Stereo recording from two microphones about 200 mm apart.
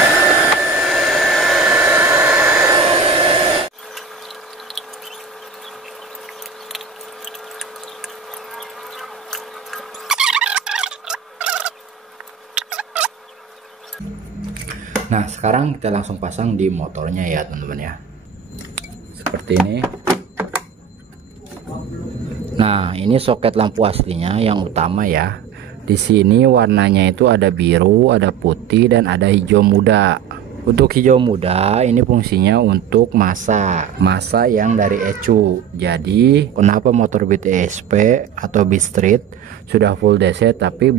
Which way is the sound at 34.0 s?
55° right (ahead or behind).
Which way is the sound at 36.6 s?
40° right (ahead or behind).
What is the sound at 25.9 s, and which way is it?
Speech, 55° right (ahead or behind).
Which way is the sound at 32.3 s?
55° right (ahead or behind).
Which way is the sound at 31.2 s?
25° right (ahead or behind).